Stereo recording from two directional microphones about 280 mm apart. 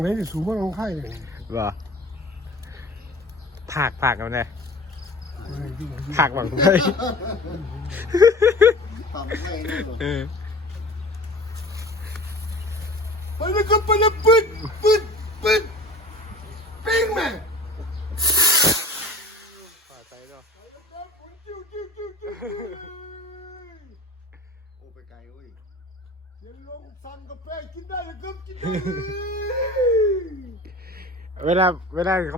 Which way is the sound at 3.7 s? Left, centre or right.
Centre.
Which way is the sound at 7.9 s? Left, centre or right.
Centre.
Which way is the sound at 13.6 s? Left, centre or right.
Centre.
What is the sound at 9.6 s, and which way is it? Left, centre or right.
Speech, centre.